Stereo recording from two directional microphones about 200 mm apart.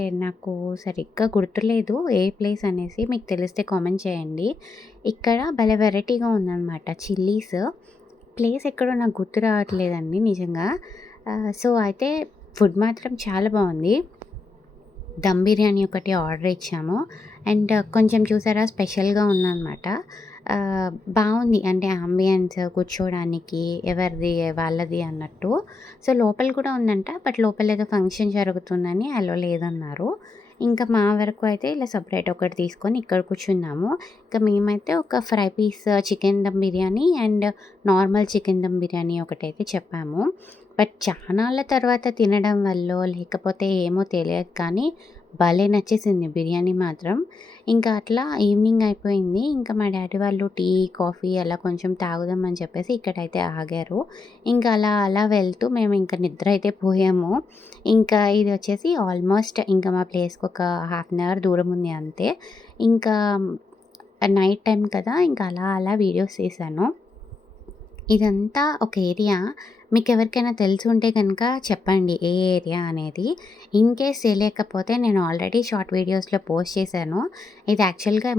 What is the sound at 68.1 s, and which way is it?
Speech, 20° left (ahead or behind).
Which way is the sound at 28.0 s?
Centre (ahead or behind).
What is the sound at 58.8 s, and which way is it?
Speech, 20° left (ahead or behind).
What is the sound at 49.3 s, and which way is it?
A woman's voice, centre (ahead or behind).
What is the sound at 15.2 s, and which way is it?
A woman's voice, 20° left (ahead or behind).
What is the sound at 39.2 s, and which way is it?
A woman's voice, 5° left (ahead or behind).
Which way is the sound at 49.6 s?
20° left (ahead or behind).